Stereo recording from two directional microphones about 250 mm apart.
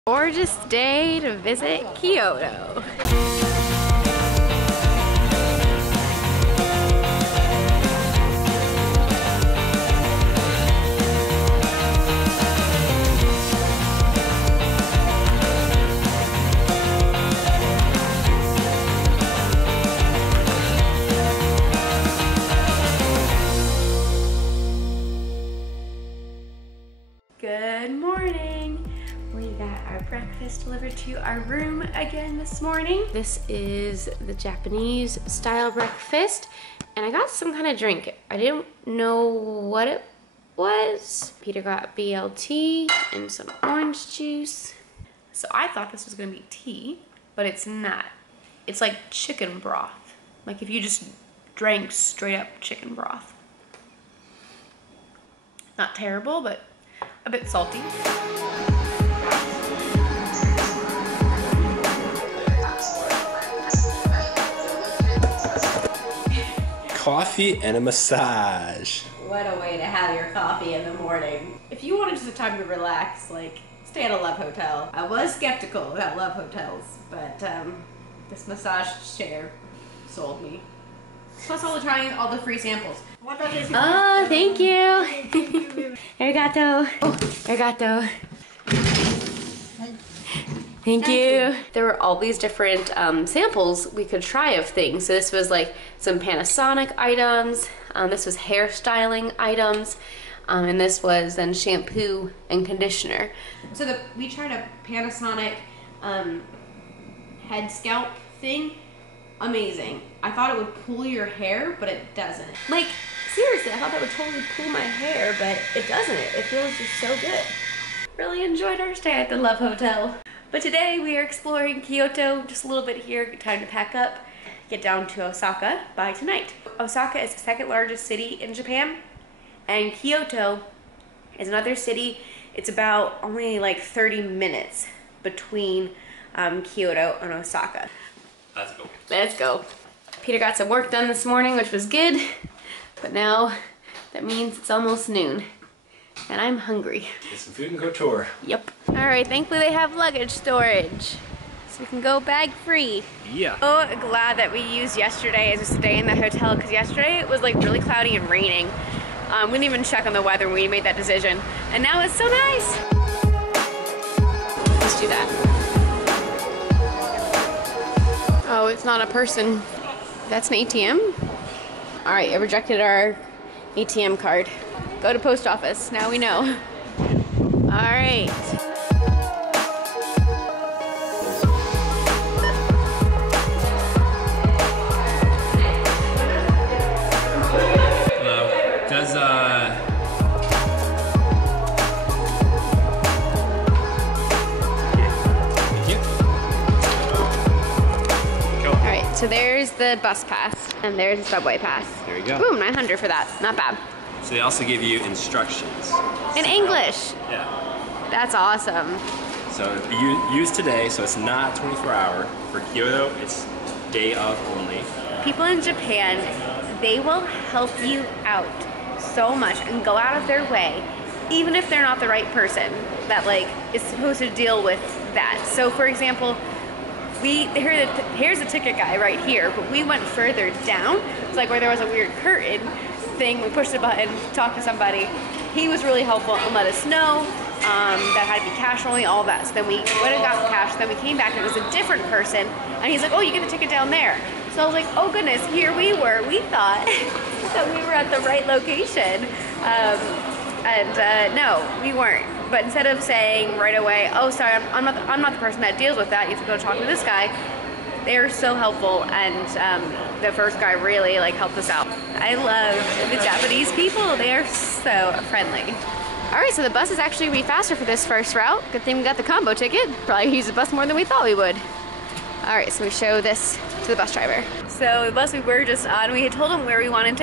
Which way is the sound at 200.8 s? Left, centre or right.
Centre.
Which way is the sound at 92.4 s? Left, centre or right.
Centre.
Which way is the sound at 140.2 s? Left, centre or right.
Centre.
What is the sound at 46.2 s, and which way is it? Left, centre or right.
A woman's voice, centre.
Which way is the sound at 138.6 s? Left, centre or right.
Centre.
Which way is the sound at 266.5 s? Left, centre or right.
Centre.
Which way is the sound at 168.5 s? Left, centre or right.
Centre.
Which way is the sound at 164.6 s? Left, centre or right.
Centre.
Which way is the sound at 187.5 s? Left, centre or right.
Centre.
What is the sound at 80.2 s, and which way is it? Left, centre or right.
Speech, left.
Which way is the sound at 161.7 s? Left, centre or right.
Centre.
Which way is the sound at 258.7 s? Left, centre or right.
Left.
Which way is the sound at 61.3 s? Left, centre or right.
Centre.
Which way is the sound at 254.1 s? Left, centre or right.
Centre.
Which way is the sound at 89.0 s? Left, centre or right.
Centre.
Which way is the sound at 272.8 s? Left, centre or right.
Centre.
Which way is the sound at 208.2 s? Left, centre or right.
Centre.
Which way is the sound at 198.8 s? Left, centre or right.
Centre.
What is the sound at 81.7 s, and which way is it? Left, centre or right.
A woman's voice, centre.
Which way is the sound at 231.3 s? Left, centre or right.
Centre.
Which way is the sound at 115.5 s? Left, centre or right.
Centre.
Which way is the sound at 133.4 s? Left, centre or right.
Centre.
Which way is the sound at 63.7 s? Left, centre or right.
Centre.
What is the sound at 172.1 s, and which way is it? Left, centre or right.
A woman's voice, centre.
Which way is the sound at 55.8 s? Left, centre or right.
Centre.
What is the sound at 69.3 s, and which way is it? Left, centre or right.
A woman's voice, centre.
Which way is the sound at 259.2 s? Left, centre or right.
Centre.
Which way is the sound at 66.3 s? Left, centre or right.
Centre.